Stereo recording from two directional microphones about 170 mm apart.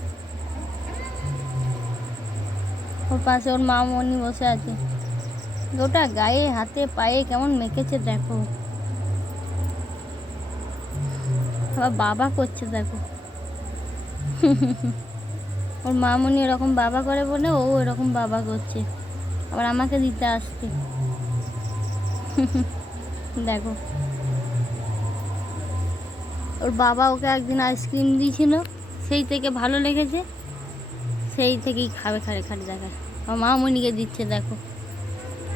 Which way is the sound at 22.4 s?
5° left (ahead or behind).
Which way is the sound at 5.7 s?
15° left (ahead or behind).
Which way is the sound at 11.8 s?
10° left (ahead or behind).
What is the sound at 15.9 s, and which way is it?
A woman's voice, 10° left (ahead or behind).